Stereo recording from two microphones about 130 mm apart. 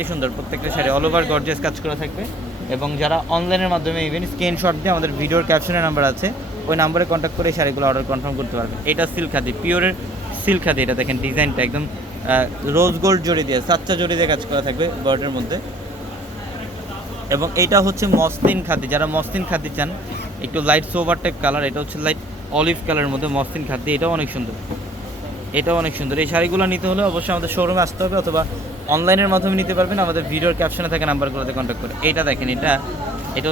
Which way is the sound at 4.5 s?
15° right (ahead or behind).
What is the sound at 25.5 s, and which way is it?
Speech, 15° right (ahead or behind).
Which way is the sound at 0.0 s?
15° right (ahead or behind).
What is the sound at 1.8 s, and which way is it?
Speech, 5° left (ahead or behind).